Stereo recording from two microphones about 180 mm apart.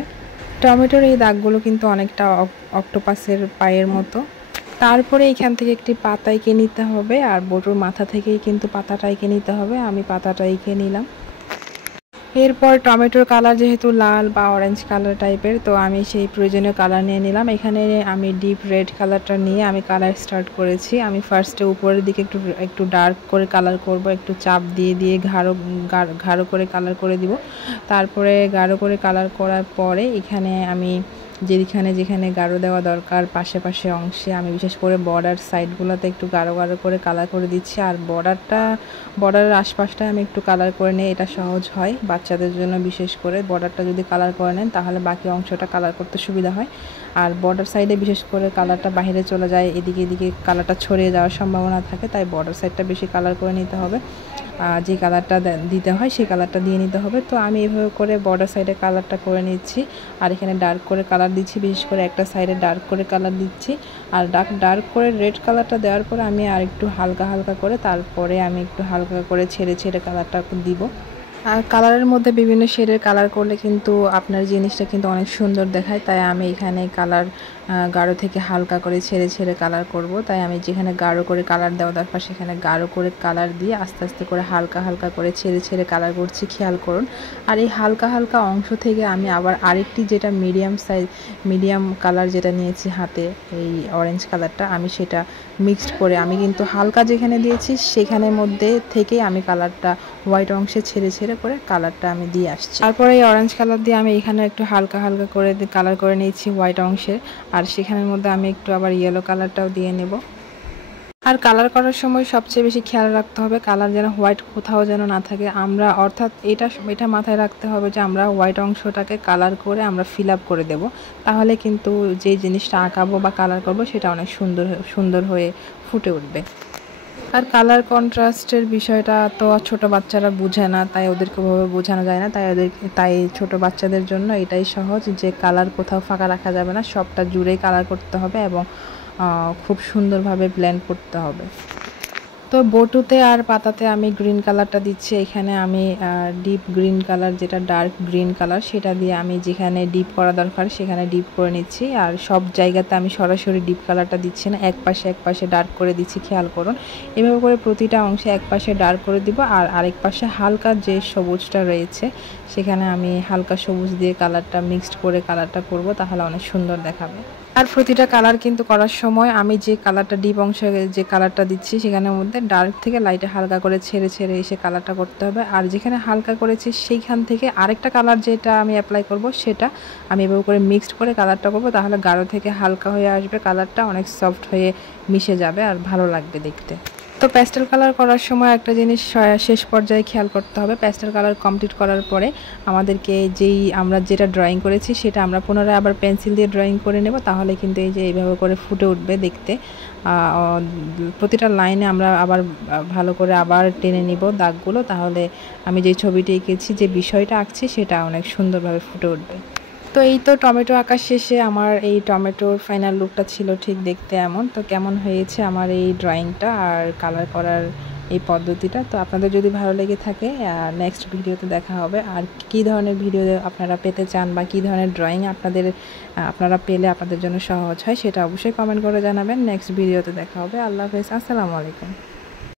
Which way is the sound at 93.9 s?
35° left (ahead or behind).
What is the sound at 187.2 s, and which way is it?
Speech, 60° left (ahead or behind).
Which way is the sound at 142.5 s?
50° left (ahead or behind).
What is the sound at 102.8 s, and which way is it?
Speech, 55° left (ahead or behind).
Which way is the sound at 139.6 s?
40° left (ahead or behind).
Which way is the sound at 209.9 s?
50° left (ahead or behind).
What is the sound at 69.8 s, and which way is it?
Speech, 35° left (ahead or behind).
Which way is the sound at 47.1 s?
45° left (ahead or behind).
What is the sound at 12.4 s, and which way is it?
Speech, 60° left (ahead or behind).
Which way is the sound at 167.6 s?
55° left (ahead or behind).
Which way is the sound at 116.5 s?
50° left (ahead or behind).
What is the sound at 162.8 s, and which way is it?
Speech, 45° left (ahead or behind).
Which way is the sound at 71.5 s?
40° left (ahead or behind).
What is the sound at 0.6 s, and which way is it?
Speech, 55° left (ahead or behind).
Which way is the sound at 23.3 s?
45° left (ahead or behind).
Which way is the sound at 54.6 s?
45° left (ahead or behind).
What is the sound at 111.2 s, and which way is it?
Speech, 60° left (ahead or behind).